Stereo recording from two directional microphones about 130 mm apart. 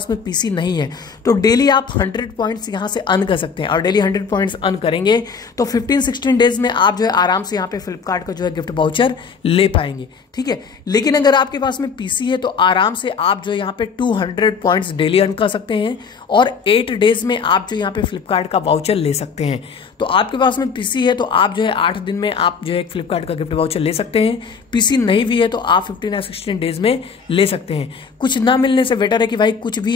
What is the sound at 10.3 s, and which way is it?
A woman's voice, 30° left (ahead or behind).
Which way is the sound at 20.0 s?
40° left (ahead or behind).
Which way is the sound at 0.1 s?
35° left (ahead or behind).